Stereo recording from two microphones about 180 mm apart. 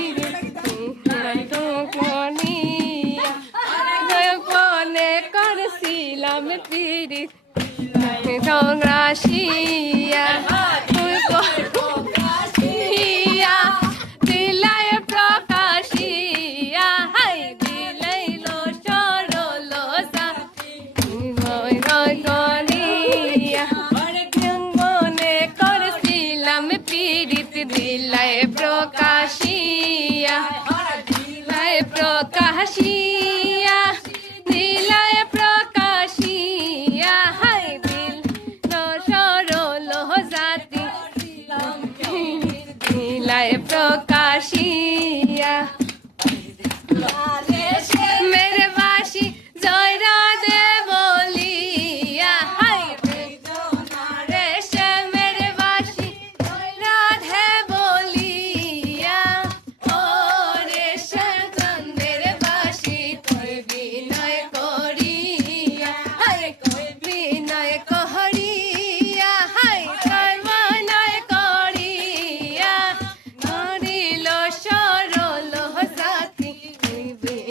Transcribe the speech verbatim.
করছিলাম পিড়ি রাশিয়া তুই প্রকাশিয়া দিলাই প্রকাশিয়া হাই দিলাই লো সরল করিয়া মনে করছিলাম পিড়িত দিলাই প্রকাশিয়া দিলাই প্রকাশিয়া দিলাই প্রকাশিয়া হাই দিল সরল জাতি দিলাই প্রকাশিয়া মেরে বাসি জয়রা দে বলিয়া হাই রে সে মেরে বাসি জয়রা দে বলিয়া ও রে সে চন্দ্রের বাসি কই বিনয় করিয়া হাই কই বিনয় করিয়া হাই কই বিনয় করিয়া করিল সরল জাতি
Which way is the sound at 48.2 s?
5° right (ahead or behind).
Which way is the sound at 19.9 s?
Centre (ahead or behind).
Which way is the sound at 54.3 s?
5° right (ahead or behind).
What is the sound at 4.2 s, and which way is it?
Music, 5° right (ahead or behind).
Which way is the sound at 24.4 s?
10° left (ahead or behind).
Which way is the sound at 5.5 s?
30° right (ahead or behind).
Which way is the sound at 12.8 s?
Centre (ahead or behind).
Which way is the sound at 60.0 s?
30° right (ahead or behind).